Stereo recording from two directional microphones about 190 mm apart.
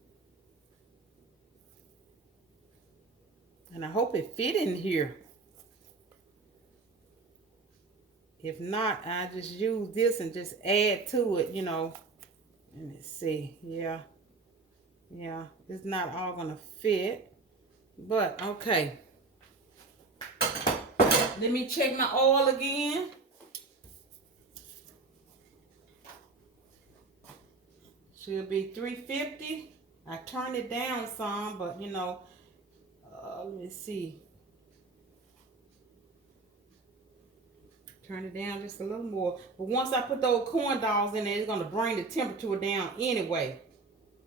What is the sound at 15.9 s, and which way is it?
Speech, 30° left (ahead or behind).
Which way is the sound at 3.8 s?
30° left (ahead or behind).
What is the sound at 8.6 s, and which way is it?
Speech, 30° left (ahead or behind).